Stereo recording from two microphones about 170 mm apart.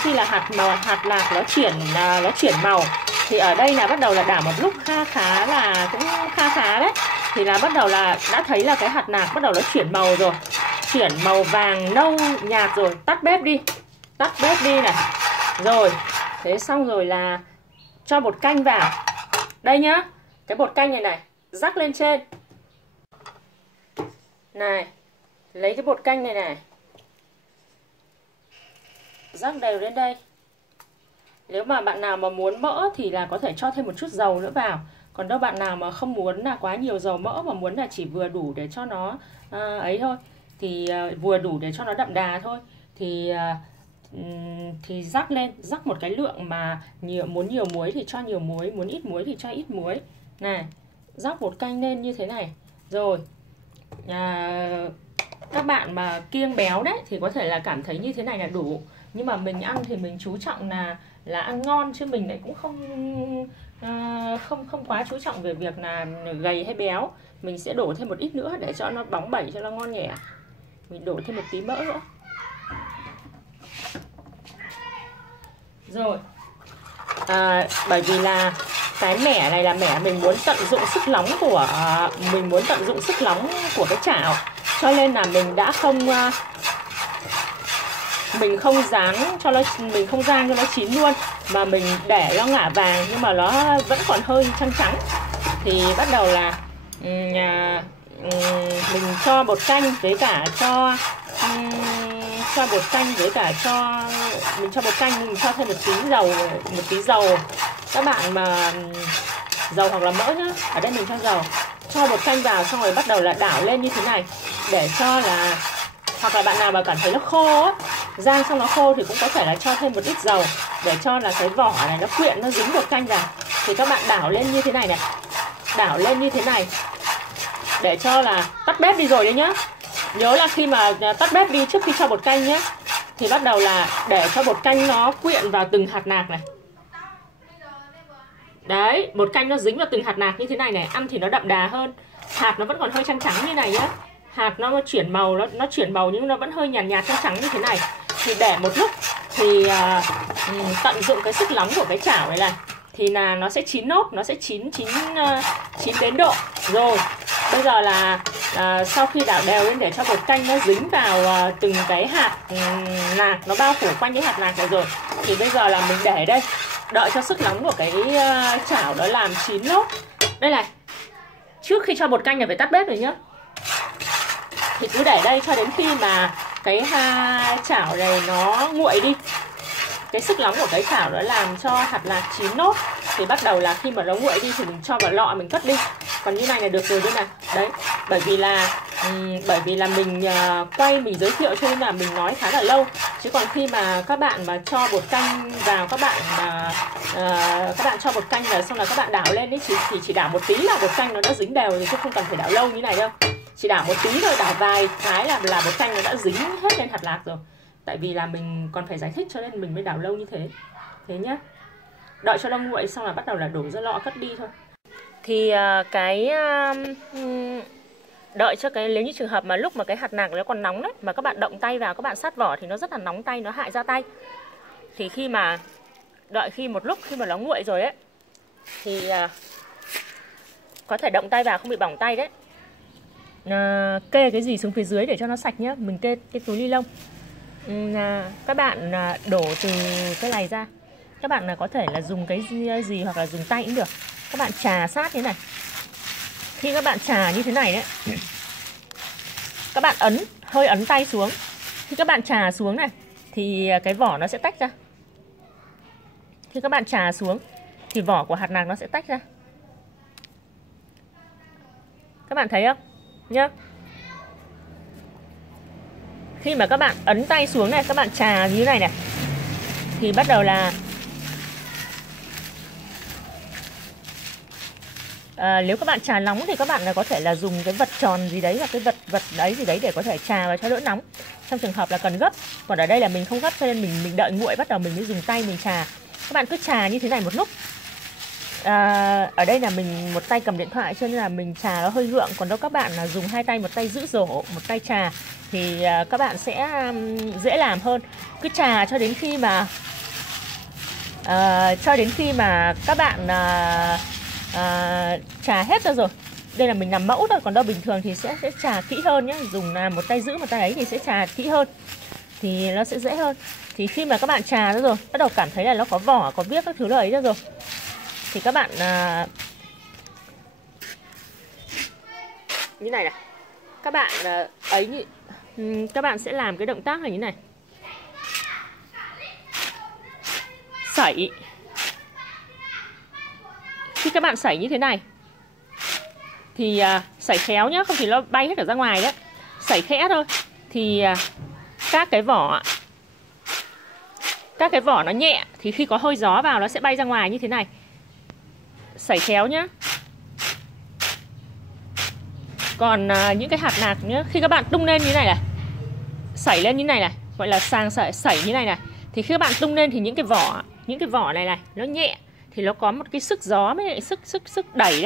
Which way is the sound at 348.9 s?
10° right (ahead or behind).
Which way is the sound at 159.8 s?
20° right (ahead or behind).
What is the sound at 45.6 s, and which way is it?
Speech, 30° right (ahead or behind).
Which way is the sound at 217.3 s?
5° left (ahead or behind).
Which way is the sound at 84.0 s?
15° right (ahead or behind).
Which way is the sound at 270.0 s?
10° right (ahead or behind).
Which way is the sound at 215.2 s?
10° right (ahead or behind).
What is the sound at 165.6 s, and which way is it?
Speech, 20° right (ahead or behind).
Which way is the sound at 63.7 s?
50° right (ahead or behind).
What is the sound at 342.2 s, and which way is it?
A woman's voice, 5° right (ahead or behind).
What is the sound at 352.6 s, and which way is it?
A woman's voice, 5° right (ahead or behind).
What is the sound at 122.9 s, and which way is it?
Speech, 20° right (ahead or behind).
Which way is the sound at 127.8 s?
15° right (ahead or behind).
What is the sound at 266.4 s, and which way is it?
A woman's voice, 10° right (ahead or behind).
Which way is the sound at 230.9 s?
10° right (ahead or behind).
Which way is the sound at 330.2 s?
15° right (ahead or behind).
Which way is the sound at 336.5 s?
10° right (ahead or behind).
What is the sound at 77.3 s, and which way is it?
Speech, 20° right (ahead or behind).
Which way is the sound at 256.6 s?
10° right (ahead or behind).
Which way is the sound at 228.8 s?
25° right (ahead or behind).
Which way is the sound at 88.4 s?
15° right (ahead or behind).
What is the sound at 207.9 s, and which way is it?
A woman's voice, 15° right (ahead or behind).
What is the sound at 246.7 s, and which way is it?
Speech, 10° right (ahead or behind).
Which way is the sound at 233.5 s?
15° right (ahead or behind).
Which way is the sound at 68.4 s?
20° right (ahead or behind).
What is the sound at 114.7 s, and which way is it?
Speech, 20° right (ahead or behind).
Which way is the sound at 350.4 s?
10° right (ahead or behind).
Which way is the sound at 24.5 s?
15° right (ahead or behind).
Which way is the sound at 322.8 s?
15° right (ahead or behind).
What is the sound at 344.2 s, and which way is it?
A woman's voice, 5° right (ahead or behind).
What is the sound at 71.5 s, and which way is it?
Speech, 20° right (ahead or behind).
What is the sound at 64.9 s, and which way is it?
Speech, 30° right (ahead or behind).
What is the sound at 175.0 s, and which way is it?
Speech, 15° right (ahead or behind).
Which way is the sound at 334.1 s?
5° right (ahead or behind).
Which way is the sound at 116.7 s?
15° right (ahead or behind).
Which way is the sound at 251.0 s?
10° right (ahead or behind).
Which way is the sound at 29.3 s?
20° right (ahead or behind).